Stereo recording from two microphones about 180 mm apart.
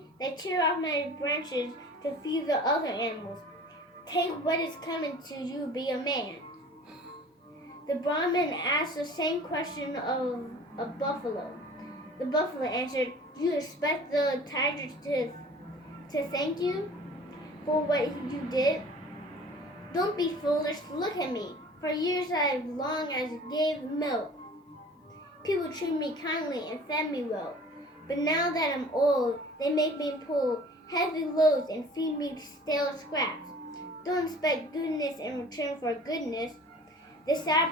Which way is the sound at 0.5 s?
20° left (ahead or behind).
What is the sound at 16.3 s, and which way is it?
Speech, 20° left (ahead or behind).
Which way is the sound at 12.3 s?
20° left (ahead or behind).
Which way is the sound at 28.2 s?
20° left (ahead or behind).